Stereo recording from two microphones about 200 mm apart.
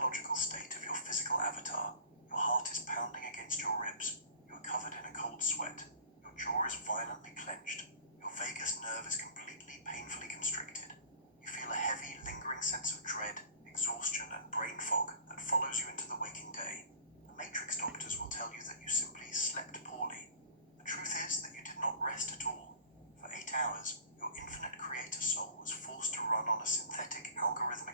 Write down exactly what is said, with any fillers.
Logical state of your physical avatar. Your heart is pounding against your ribs. You are covered in a cold sweat. Your jaw is violently clenched. Your vagus nerve is completely painfully constricted. You feel a heavy, lingering sense of dread, exhaustion, and brain fog that follows you into the waking day. The Matrix doctors will tell you that you simply slept poorly. The truth is that you did not rest at all. For eight hours, your infinite creator soul was forced to run on a synthetic algorithmic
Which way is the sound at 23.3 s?
40° left (ahead or behind).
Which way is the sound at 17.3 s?
40° left (ahead or behind).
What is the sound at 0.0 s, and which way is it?
Television, 40° left (ahead or behind).